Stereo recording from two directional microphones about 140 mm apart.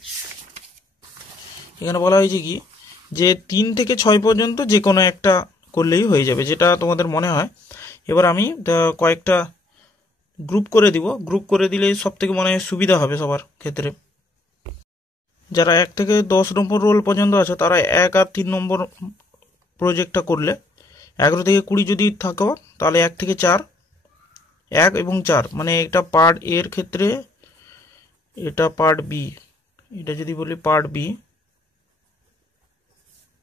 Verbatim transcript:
এখানে বলা হয়েছে কি যে তিন থেকে ছয় পর্যন্ত যে কোনো একটা করলেই হয়ে যাবে, যেটা তোমাদের মনে হয়। এবার আমি কয়েকটা গ্রুপ করে দিব, গ্রুপ করে দিলে সব থেকে মনে হয় সুবিধা হবে সবার ক্ষেত্রে। যারা এক থেকে দশ নম্বর রোল পর্যন্ত আছে তারা এক আর তিন নম্বর প্রজেক্টটা করলে, এগারো থেকে কুড়ি যদি থাকো তাহলে এক থেকে চার, এক এবং চার, মানে এটা পার্ট এর ক্ষেত্রে, এটা পার্ট বি, এটা যদি বলি পার্ট বি,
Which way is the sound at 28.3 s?
20° left (ahead or behind).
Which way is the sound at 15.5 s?
30° left (ahead or behind).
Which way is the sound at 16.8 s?
20° left (ahead or behind).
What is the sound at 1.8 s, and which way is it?
Speech, 25° left (ahead or behind).